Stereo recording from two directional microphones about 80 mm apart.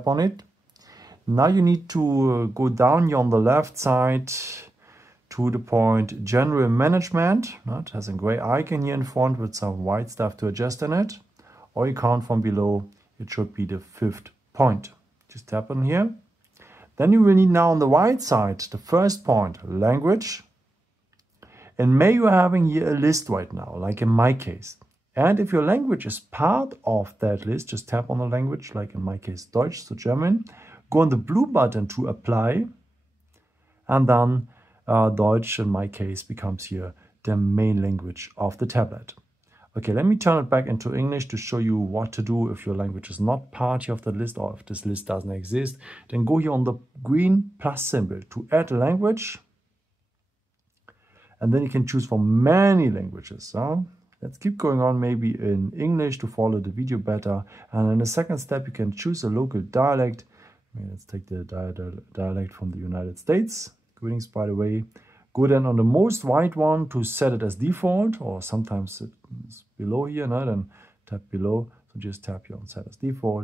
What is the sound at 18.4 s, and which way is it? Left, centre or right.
Speech, right.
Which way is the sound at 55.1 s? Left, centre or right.
Right.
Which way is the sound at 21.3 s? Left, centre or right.
Right.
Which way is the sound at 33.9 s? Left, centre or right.
Right.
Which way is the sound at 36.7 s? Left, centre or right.
Right.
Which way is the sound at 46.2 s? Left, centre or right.
Right.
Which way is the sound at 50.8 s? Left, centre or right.
Right.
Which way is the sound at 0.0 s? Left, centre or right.
Right.